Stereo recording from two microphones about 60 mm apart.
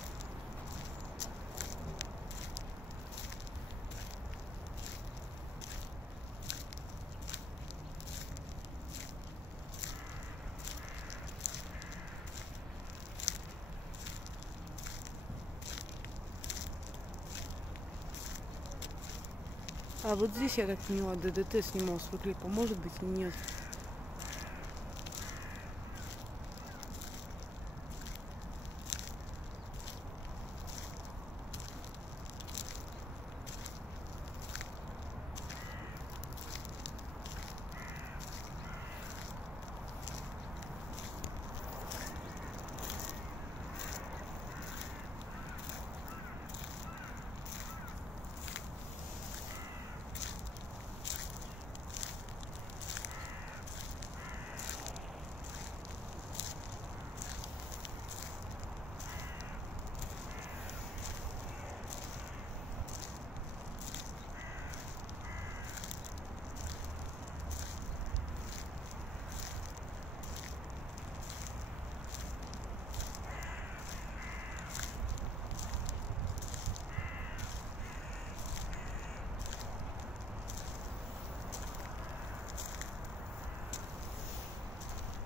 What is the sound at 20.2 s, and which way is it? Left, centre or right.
Speech, right.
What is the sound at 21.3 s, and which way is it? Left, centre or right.
Speech, right.